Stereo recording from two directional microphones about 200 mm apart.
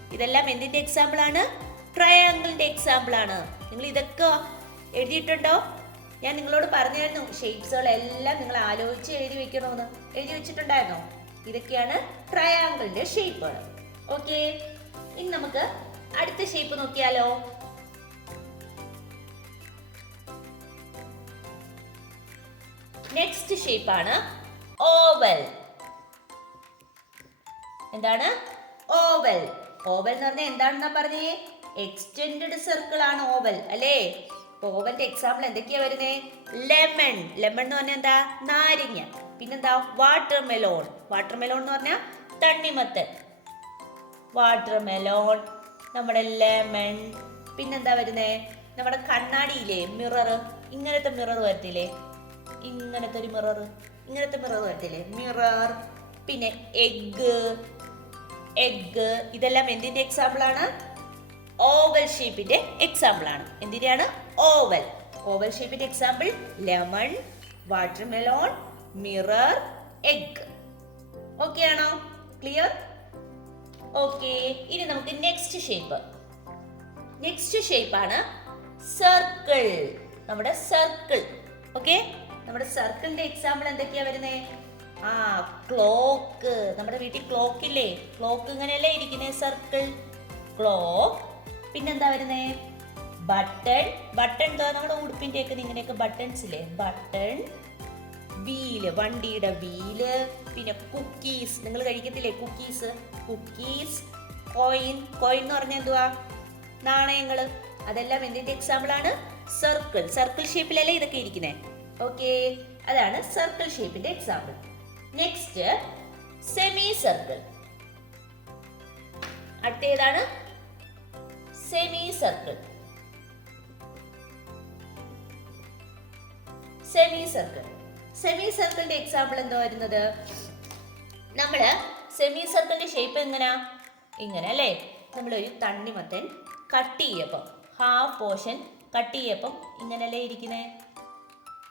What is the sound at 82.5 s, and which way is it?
A woman's voice, 50° right (ahead or behind).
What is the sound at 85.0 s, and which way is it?
A woman's voice, 45° right (ahead or behind).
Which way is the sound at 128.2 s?
50° right (ahead or behind).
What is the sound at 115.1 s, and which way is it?
A woman's voice, 50° right (ahead or behind).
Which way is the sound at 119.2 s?
20° right (ahead or behind).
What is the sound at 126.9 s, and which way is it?
A woman's voice, 35° right (ahead or behind).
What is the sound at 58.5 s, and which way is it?
A woman's voice, 35° right (ahead or behind).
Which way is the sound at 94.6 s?
35° right (ahead or behind).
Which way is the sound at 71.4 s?
50° right (ahead or behind).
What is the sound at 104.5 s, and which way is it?
A woman's voice, 45° right (ahead or behind).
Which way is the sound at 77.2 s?
45° right (ahead or behind).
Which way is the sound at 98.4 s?
45° right (ahead or behind).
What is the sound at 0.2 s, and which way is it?
A woman's voice, 45° right (ahead or behind).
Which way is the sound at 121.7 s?
35° right (ahead or behind).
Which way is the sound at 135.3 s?
45° right (ahead or behind).